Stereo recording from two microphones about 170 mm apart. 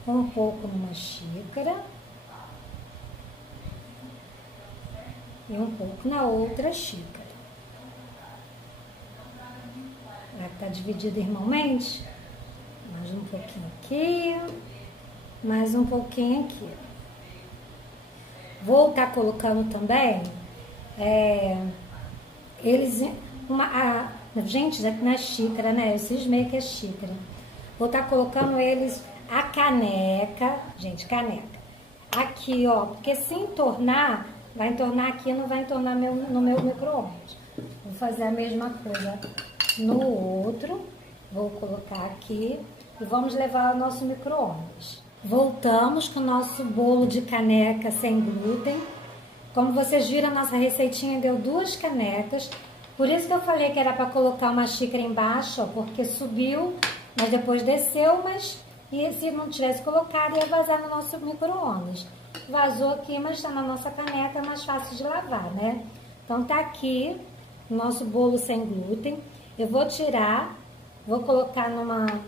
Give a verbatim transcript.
Um pouco numa xícara e um pouco na outra xícara. Já que tá dividido irmãomente, mais um pouquinho aqui, mais um pouquinho aqui. Vou estar tá colocando também, é, eles, uma, a, gente, na xícara, né? Esses meio que é xícara. Vou estar tá colocando eles, a caneca, gente, caneca. Aqui, ó, porque se entornar, vai entornar aqui, não vai entornar meu, no meu micro-ondas. Vou fazer a mesma coisa no outro. Vou colocar aqui e vamos levar ao nosso micro-ondas. Voltamos com o nosso bolo de caneca sem glúten. Como vocês viram, a nossa receitinha deu duas canecas. Por isso que eu falei que era para colocar uma xícara embaixo, ó, porque subiu, mas depois desceu, mas e se não tivesse colocado, ia vazar no nosso micro-ondas. Vazou aqui, mas está na nossa caneca, é mais fácil de lavar, né? Então tá aqui o nosso bolo sem glúten. Eu vou tirar, vou colocar numa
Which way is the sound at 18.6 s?
40° left (ahead or behind).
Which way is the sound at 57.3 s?
35° left (ahead or behind).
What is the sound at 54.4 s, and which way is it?
A woman's voice, 30° left (ahead or behind).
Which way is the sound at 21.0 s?
35° left (ahead or behind).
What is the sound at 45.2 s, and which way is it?
A woman's voice, 40° left (ahead or behind).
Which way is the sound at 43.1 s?
30° left (ahead or behind).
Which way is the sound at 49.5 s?
35° left (ahead or behind).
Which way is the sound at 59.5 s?
30° left (ahead or behind).